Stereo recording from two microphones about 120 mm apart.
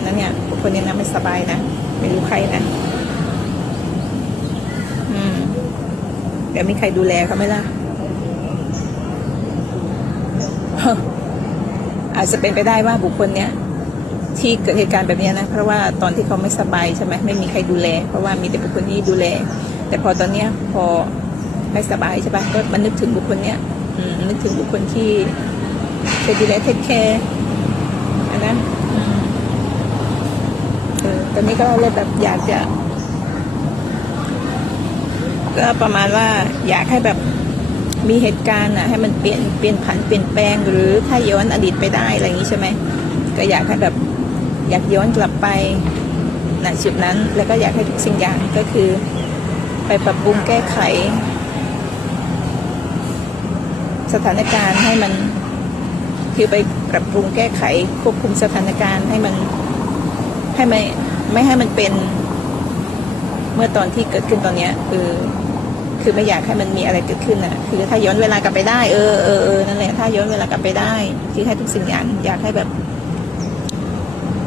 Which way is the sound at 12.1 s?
20° right (ahead or behind).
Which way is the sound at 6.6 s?
10° right (ahead or behind).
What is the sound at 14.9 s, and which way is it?
Speech, 20° right (ahead or behind).